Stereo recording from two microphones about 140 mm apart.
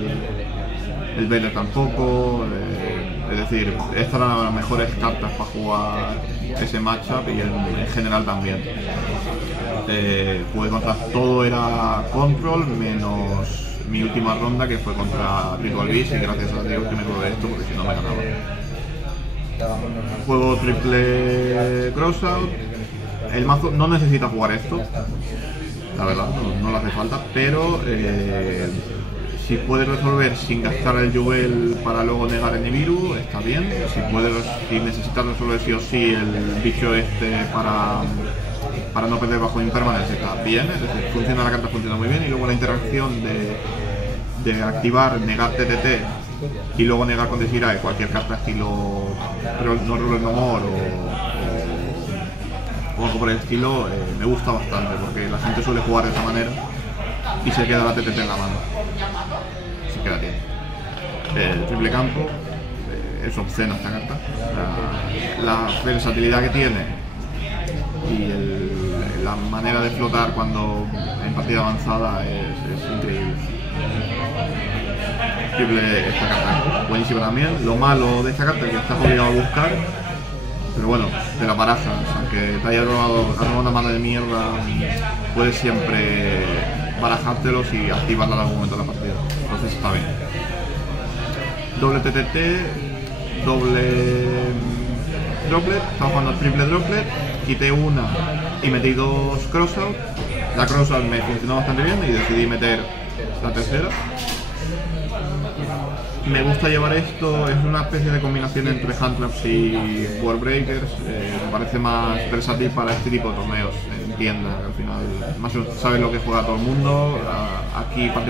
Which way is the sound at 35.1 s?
20° left (ahead or behind).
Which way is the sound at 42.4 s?
20° left (ahead or behind).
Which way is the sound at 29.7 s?
20° left (ahead or behind).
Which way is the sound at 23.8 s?
15° left (ahead or behind).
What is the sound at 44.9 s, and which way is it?
Speech, 20° left (ahead or behind).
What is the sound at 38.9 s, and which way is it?
Speech, 20° left (ahead or behind).